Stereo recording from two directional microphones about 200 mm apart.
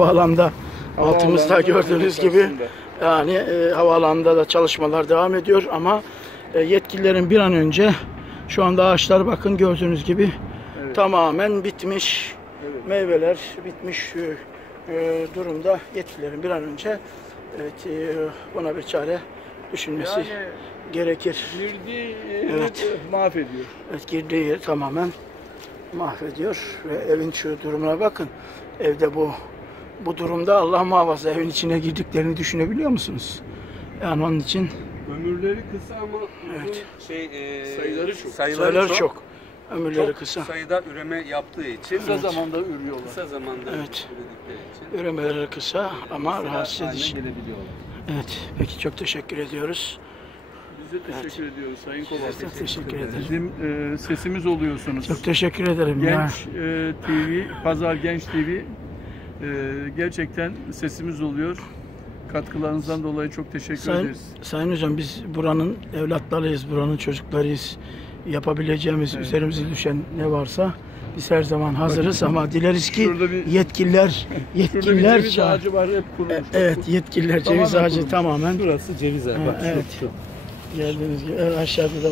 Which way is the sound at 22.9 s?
45° left (ahead or behind).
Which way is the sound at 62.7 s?
5° left (ahead or behind).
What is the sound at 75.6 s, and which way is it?
Speech, 35° left (ahead or behind).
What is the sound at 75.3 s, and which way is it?
Speech, 25° left (ahead or behind).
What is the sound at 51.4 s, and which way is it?
Speech, 50° left (ahead or behind).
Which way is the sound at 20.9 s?
10° left (ahead or behind).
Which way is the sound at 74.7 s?
45° left (ahead or behind).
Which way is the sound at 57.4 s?
5° left (ahead or behind).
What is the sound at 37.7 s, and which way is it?
Speech, 45° left (ahead or behind).